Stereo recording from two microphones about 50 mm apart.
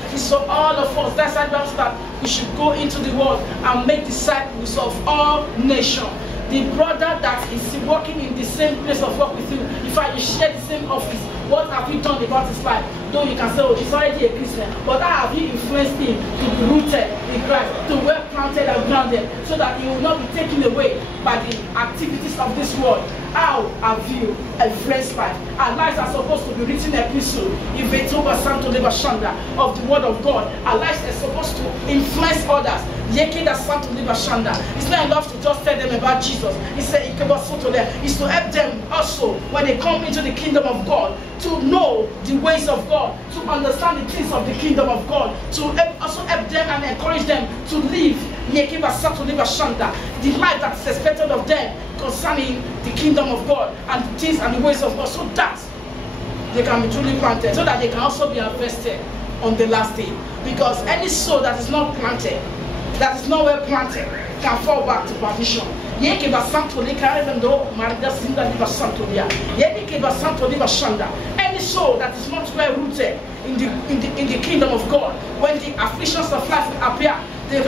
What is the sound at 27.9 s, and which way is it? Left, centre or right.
Speech, left.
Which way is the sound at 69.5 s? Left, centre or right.
Centre.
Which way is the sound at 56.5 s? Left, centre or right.
Centre.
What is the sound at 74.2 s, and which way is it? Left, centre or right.
A woman's voice, centre.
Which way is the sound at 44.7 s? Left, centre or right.
Centre.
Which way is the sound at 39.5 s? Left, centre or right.
Centre.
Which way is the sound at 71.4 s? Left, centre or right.
Centre.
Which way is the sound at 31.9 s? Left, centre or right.
Centre.